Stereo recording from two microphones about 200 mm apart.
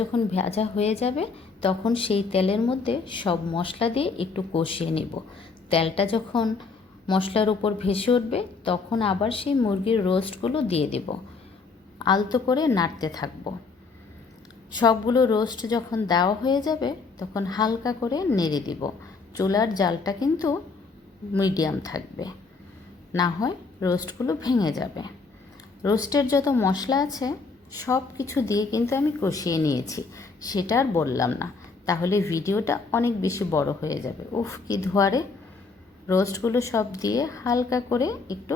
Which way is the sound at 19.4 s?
20° left (ahead or behind).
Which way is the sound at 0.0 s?
30° left (ahead or behind).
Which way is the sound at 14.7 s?
20° left (ahead or behind).